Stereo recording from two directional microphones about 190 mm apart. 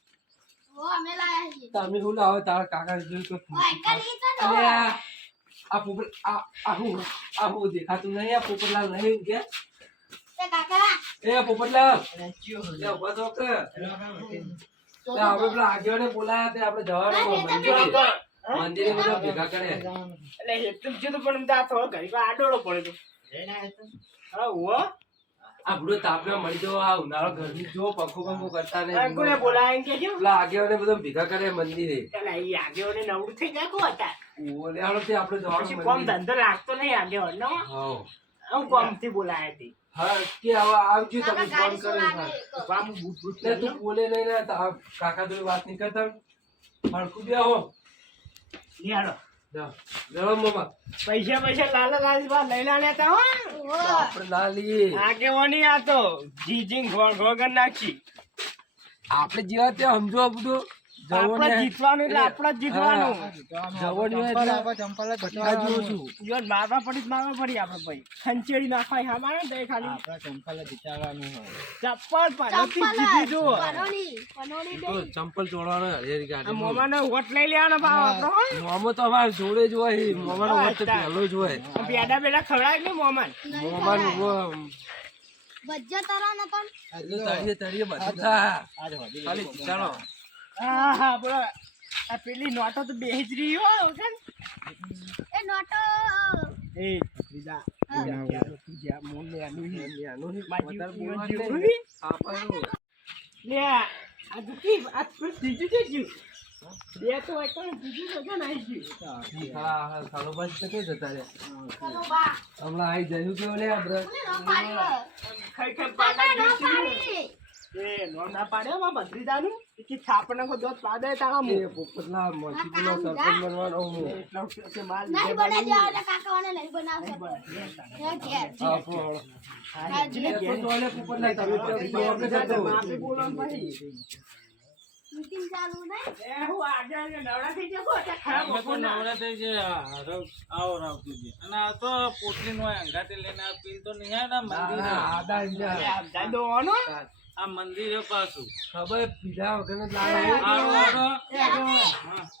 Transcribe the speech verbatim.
ઓ અમે લાયા છીએ તમે હું લાવો તારા કાકા જોઈ તો અરે આ પોપર આ આ હું આ હું દેખાતું નહીં આ પોપરલાલ નહીં કે તે કાકા એ પોપરલાલ ચિયો લે ઉભા તો કે તો આપણે પેલા આગેવાને બોલાયા તે આપણે જવાનું મંદિરે બધા ભેગા કરે એટલે એટલું જ તો પણ આ તો ઘડી આડોળો પડ્યો હા હો આ બુડો તાપને મળી જો આ ઉનાળો ગરમી જો પંખો પંખો કરતા ને કોને બોલાય કે જો પેલા આગેવાને બધા ભેગા કરે મંદિરે એટલે ઈ આગેવાને નવડું થઈ જાય કો હતા ઓલે હાલો તે આપણે જવાનું કોમ ધંધો લાગતો નહીં આગેવાન નો હા હું કોમ થી બોલાયા હતી હા કે હવે આવજો તમે ફોન કરે કામ બૂટ બૂટ લે તું બોલે નહીં ને કાકા જોડે વાત નહીં કરતા હળકું બે હો લે હાલો જા લેવા મોબા પૈસા પૈસા લાલા લાલવા લઈ લા લેતા હો આપણે લાલી આગેવાની આ તો જીજીંગ ગોળ ગોળ નાખી આપણે જીવા તે સમજો બધું આપણે જીતવાનું એટલે આપણે જીતવાનું જવણી એટલે આપણે ચંપલ બચવા જોશું યાર મારવા પડી મારવા પડી આપણે ભાઈ ખંચેડી નાખવાય હમારે દે ખાલી આપણે ચંપલ જીતવાનું હોય ચપ્પલ પાડોથી જીતી જો પનોડી પનોડી દે ચંપલ જોડવાનો હરી ગાડી મોમાનો વોટ લઈ લેવાનો બાપ આપણો મોમો તો અમાર જોડે જ હોય મોમાનો વોટ તો પહેલો જ હોય બેડા બેડા ખવડાય ને મોમાન મોમાન બજ્જો તારા ન પણ તળીએ તળીએ બધા ખાલી ચાલો હા હા બોલો આ પેલી નોટો તો બેહી જ રહી હો ઓકન એ નોટો એ લીધા તું જા મોન લે આનું લે આનું માજી બોલવાની આ પાડો લે આ દુકી આ પર દીજુ દેજુ બે તો એકન દીજુ તો નાઈ ગયું હા હા સાલો બાજ તો કે જતા રે સાલો બા હમણાં આઈ જયું કે લે બ્ર ખાઈ ખાઈ પાડા દીધી એ નો ના પાડ્યો માં બદરી જાનું કે છાપને કો દોત પાડે તારા મો પોપટલા મસીબુલા સરપંચ બનવાનો હું એટલા કે માલ નહીં બને જાવ એટલે કાકાવાને નહીં બનાવશો હે કે આપો હા જીને કે તોલે પોપટલા તમે તો આપણે માપે બોલન ભાઈ મીટિંગ ચાલુ નહીં એ હું આજે નવડા થઈ જકો એટલે ખરાબ કો નવડા થઈ જે આવો રાવતું છે અને આ તો પોટલી નો અંગાતે લઈને આ પીન તો નહીં આના મંદિર આદા ઇન્જા આદા દોનો આ મંદિર પાછું ખબર પીધા વગર લાગે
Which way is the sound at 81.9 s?
45° right (ahead or behind).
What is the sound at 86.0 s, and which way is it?
Speech, 45° right (ahead or behind).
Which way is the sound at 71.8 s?
30° right (ahead or behind).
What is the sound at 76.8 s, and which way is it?
Speech, 50° right (ahead or behind).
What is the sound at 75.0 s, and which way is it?
Speech, 25° right (ahead or behind).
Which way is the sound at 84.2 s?
15° right (ahead or behind).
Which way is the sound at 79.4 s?
Centre (ahead or behind).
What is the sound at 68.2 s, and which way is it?
Speech, 25° right (ahead or behind).